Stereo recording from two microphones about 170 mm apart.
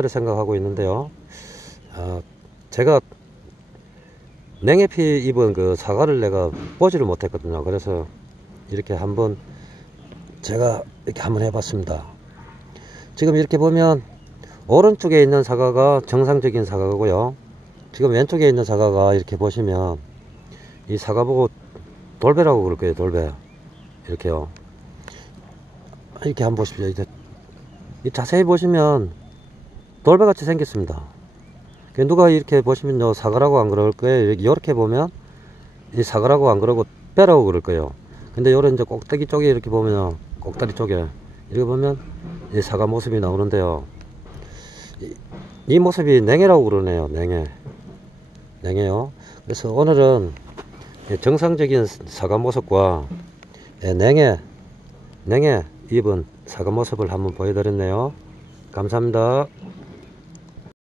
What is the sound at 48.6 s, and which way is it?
Speech, 25° right (ahead or behind).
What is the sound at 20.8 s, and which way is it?
Speech, 15° right (ahead or behind).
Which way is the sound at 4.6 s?
15° right (ahead or behind).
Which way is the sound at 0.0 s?
15° right (ahead or behind).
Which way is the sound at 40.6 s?
15° right (ahead or behind).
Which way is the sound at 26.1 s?
25° right (ahead or behind).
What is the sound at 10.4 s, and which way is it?
Speech, 25° right (ahead or behind).